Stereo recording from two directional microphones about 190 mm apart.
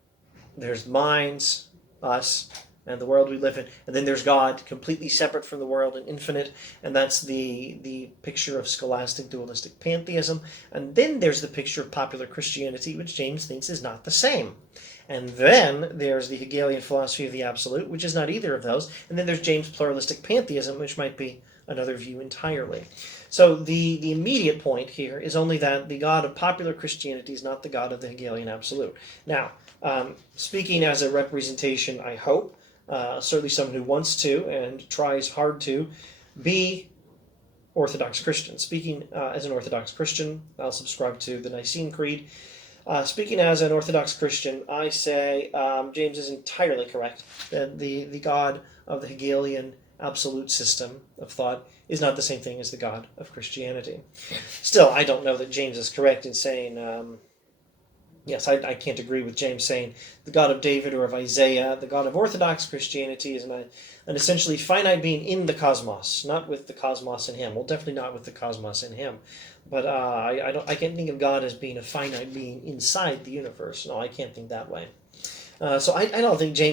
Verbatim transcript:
There's minds, us, and the world we live in. And then there's God, completely separate from the world and infinite. And that's the, the picture of scholastic dualistic pantheism. And then there's the picture of popular Christianity, which James thinks is not the same. And then there's the Hegelian philosophy of the absolute, which is not either of those. And then there's James' pluralistic pantheism, which might be another view entirely. So the, the immediate point here is only that the God of popular Christianity is not the God of the Hegelian absolute. Now, um, speaking as a representation, I hope, uh, certainly someone who wants to and tries hard to be Orthodox Christian. Speaking uh, as an Orthodox Christian, I'll subscribe to the Nicene Creed. Uh, speaking as an Orthodox Christian, I say um, James is entirely correct that the, the God of the Hegelian absolute system of thought is not the same thing as the God of Christianity. Still, I don't know that James is correct in saying, um, yes, I, I can't agree with James saying the God of David or of Isaiah, the God of Orthodox Christianity is an, an essentially finite being in the cosmos, not with the cosmos in him. Well, definitely not with the cosmos in him. But uh, I, I, don't, I can't think of God as being a finite being inside the universe. No, I can't think that way. Uh, so I, I don't think James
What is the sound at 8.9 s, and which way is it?
Speech, 15° left (ahead or behind).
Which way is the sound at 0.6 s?
10° left (ahead or behind).